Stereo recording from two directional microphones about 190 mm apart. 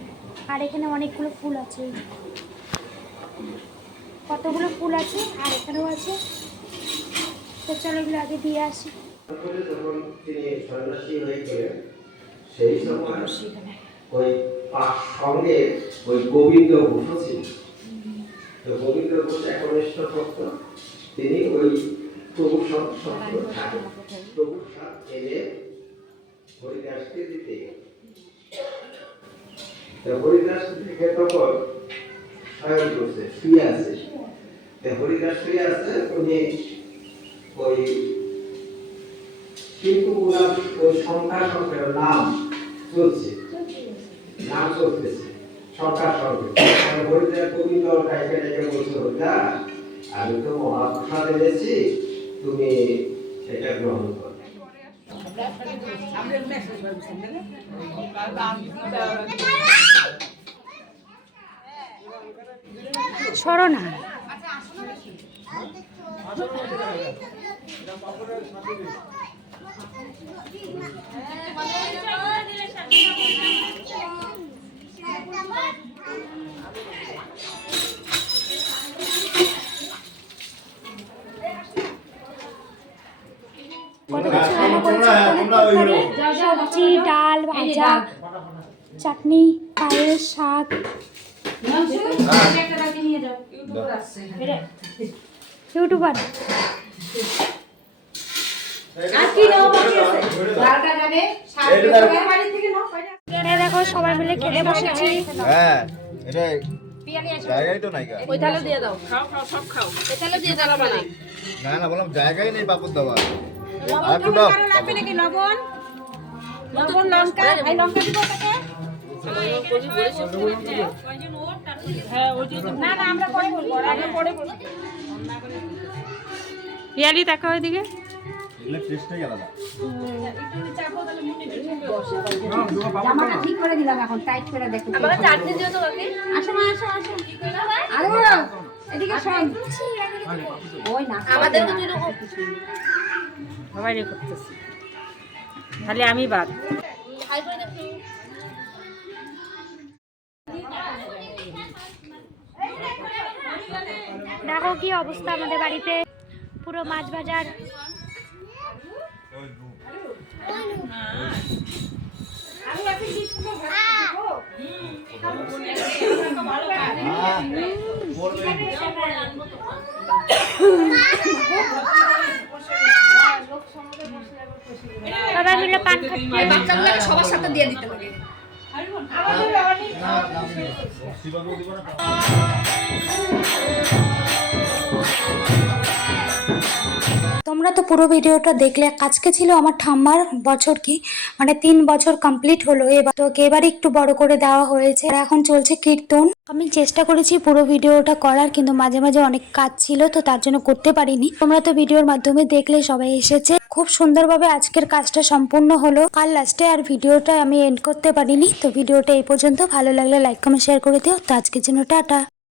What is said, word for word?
আর এখানে অনেকগুলো ফুল আছে, কতগুলো ফুল আছে, আর এখানেও আছে। তো চলো এগুলো আগে দিয়ে আসি। যখন তিনি সন্ন্যাসী হয়ে গেলেন সেই সময় ওই সঙ্গে ওই গোবিন্দ ঘোষ ছিল। তো গোবিন্দ ঘোষ একনিষ্ঠ ভক্ত, তিনি ওই প্রভুর সঙ্গে সক্রিয় থাকেন। প্রভুর সাথে এনে হরিদাসকে দিতে, হরিদাস দেখে তখন স্বয়ং করছে, শুয়ে আছে। হরিদাস শুয়ে আছে, উনি ওই কিন্তু ওনার ওই সংখ্যা সংখ্যা নাম চলছে, নাম চলতেছে সংখ্যা সংখ্যা। হরিদাস গোবিন্দ টাইপে ডেকে বলছে, হরিদাস আমি তো মহাপ্রসাদ এনেছি, তুমি এটা গ্রহণ করো। সরো না, সবজি, ডাল, ভাজা, চাটনি, পায়েস, শাক। ইউটিউবার দেখো সবাই মিলে খেতে বসেছি। জায়গায় তো নাই, ওই থালা দিয়ে দাও, খাও খাও সব খাও, এই থালা দিয়ে দাও। না না বললাম জায়গায় নেই পাপড় দেওয়া। আর একটু দাও, লাগবে নাকি লবণ, লবণ, লঙ্কা, এই লঙ্কা দিব তাকে। না না আমরা পরে বলবো, আমরা পরে বলবো। ইয়ালি দেখো ওইদিকে, এগুলা টেস্টই আলাদা। জামাটা ঠিক করে দিলাম, এখন টাইট করে দেখো। আমরা চাটনি দিও তো বাকি। আসো মা, আসো আসো। আরে এদিকে শোন, ওই না আমাদের তো এরকম সবাই রে করতেছি, খালি আমি বাদ। খাই করে দেখো। দেখো কি অবস্থা আমাদের বাড়িতে, পুরো মাছ বাজার। সবাই মিলে পান খাচ্ছে, বাচ্চাগুলোকে সবার সাথে দিয়ে দিতে হবে। তোমরা তো পুরো ভিডিওটা দেখলে। আজকে ছিল আমার ঠাম্মার বছর, কি মানে তিন বছর কমপ্লিট হলো এবার, তো এবারে একটু বড় করে দেওয়া হয়েছে। আর এখন চলছে কীর্তন। আমি চেষ্টা করেছি পুরো ভিডিওটা করার, কিন্তু মাঝে মাঝে অনেক কাজ ছিল, তো তার জন্য করতে পারিনি। তোমরা তো ভিডিওর মাধ্যমে দেখলে সবাই এসেছে, খুব সুন্দরভাবে আজকের কাজটা সম্পূর্ণ হলো। কাল লাস্টে আর ভিডিওটা আমি এন্ড করতে পারিনি। তো ভিডিওটা এই পর্যন্ত, ভালো লাগলে লাইক কমেন্ট শেয়ার করে দিও। তো আজকের জন্য টাটা।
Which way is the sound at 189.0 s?
25° left (ahead or behind).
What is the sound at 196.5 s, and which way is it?
A woman's voice, 30° left (ahead or behind).